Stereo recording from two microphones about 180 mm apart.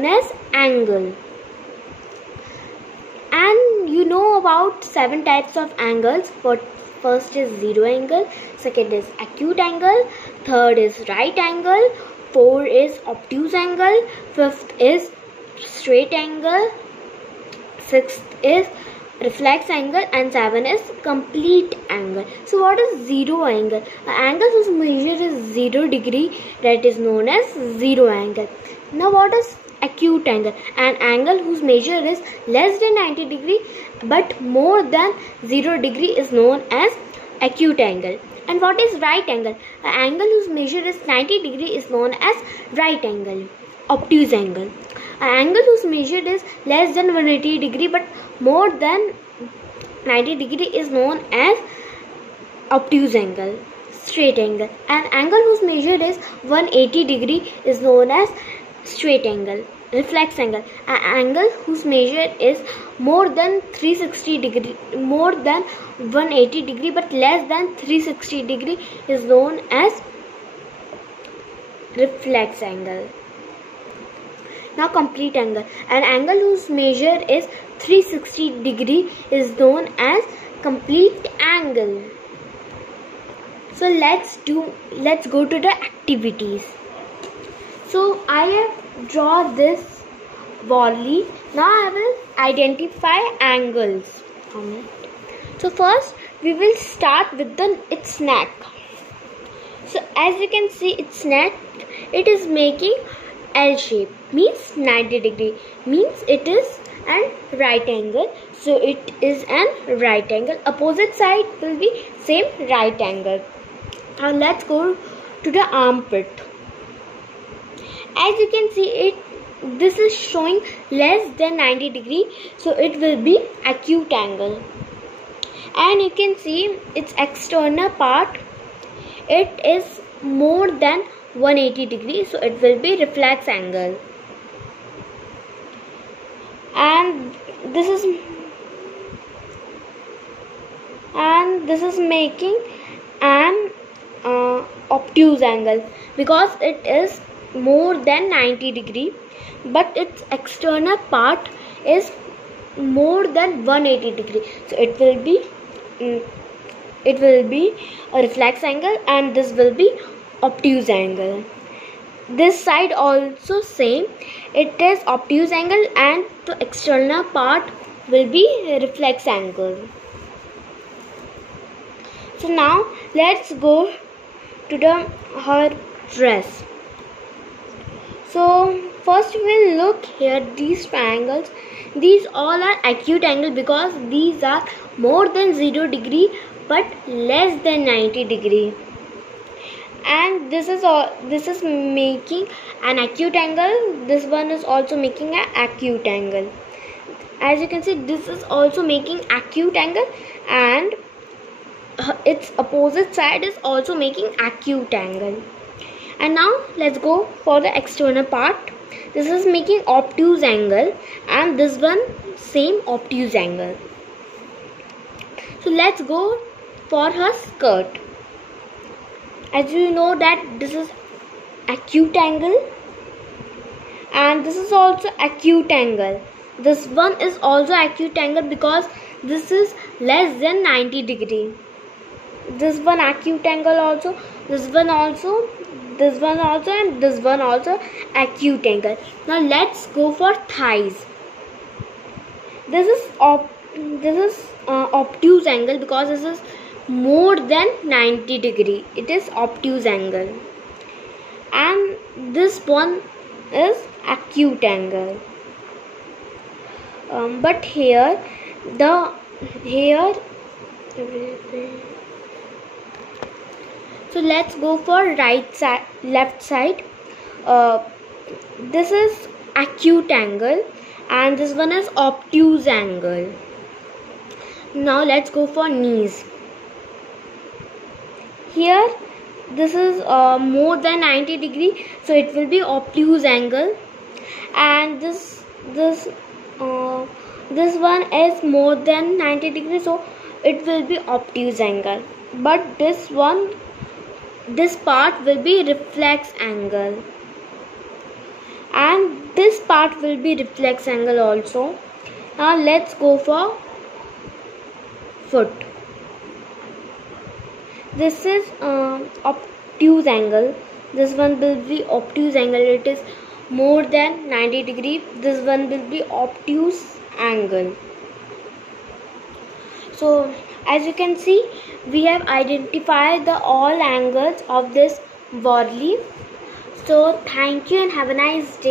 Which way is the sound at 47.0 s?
10° left (ahead or behind).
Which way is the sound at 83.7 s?
10° left (ahead or behind).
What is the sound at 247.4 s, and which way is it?
A woman's voice, 5° left (ahead or behind).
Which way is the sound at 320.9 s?
Centre (ahead or behind).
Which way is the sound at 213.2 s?
Centre (ahead or behind).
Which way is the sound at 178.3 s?
Centre (ahead or behind).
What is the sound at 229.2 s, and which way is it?
A woman's voice, 10° left (ahead or behind).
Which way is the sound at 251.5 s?
5° right (ahead or behind).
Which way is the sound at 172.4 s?
Centre (ahead or behind).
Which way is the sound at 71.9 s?
5° left (ahead or behind).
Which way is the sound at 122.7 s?
10° left (ahead or behind).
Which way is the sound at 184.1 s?
10° left (ahead or behind).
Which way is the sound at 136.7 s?
5° right (ahead or behind).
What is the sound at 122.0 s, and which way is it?
A woman's voice, 35° right (ahead or behind).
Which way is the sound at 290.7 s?
5° left (ahead or behind).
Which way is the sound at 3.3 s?
10° left (ahead or behind).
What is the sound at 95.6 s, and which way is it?
A woman's voice, 10° left (ahead or behind).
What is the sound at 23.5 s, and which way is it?
A woman's voice, 10° left (ahead or behind).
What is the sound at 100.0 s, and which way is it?
A woman's voice, centre (ahead or behind).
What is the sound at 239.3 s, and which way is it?
A woman's voice, 5° left (ahead or behind).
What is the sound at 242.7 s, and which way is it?
A woman's voice, 5° right (ahead or behind).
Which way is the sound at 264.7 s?
10° left (ahead or behind).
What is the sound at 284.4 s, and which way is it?
Child singing, 5° right (ahead or behind).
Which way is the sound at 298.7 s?
5° right (ahead or behind).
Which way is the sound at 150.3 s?
10° left (ahead or behind).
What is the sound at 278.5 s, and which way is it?
A woman's voice, 5° right (ahead or behind).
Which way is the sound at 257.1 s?
5° right (ahead or behind).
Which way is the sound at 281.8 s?
5° right (ahead or behind).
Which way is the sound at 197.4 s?
Centre (ahead or behind).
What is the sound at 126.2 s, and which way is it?
A woman's voice, 5° left (ahead or behind).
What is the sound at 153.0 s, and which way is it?
A woman's voice, 10° left (ahead or behind).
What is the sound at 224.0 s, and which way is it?
A woman's voice, 5° right (ahead or behind).